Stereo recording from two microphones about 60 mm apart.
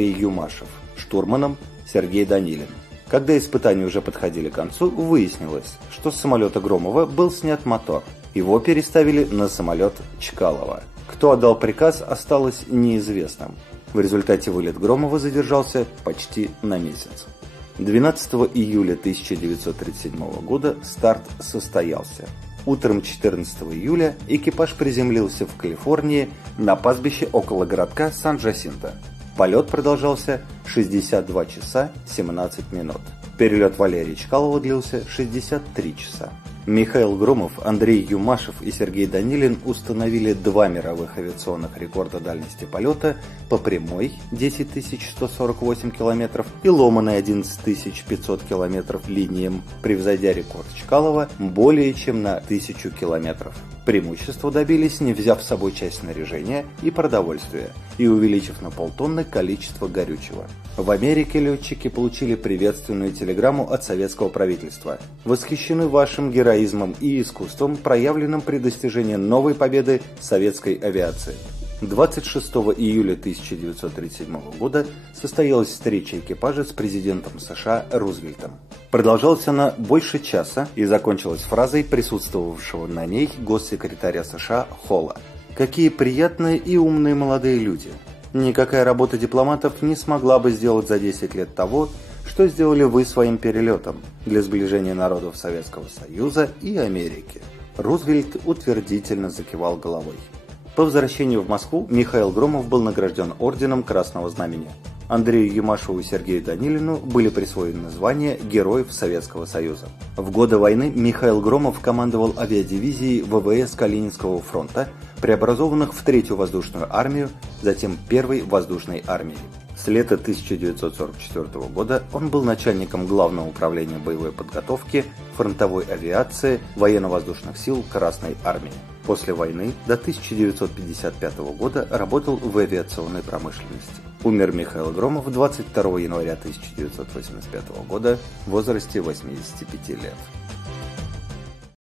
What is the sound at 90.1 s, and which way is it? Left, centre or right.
Speech, left.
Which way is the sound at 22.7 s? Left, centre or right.
Left.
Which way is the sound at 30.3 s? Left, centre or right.
Left.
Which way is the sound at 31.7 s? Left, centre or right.
Centre.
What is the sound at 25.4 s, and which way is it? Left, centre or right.
Speech, centre.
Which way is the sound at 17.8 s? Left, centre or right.
Centre.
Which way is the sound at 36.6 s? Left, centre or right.
Left.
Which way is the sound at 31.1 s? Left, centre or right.
Left.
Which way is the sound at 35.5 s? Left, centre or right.
Centre.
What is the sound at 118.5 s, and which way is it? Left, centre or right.
Speech, left.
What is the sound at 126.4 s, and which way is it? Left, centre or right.
Speech, left.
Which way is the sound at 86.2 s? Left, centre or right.
Centre.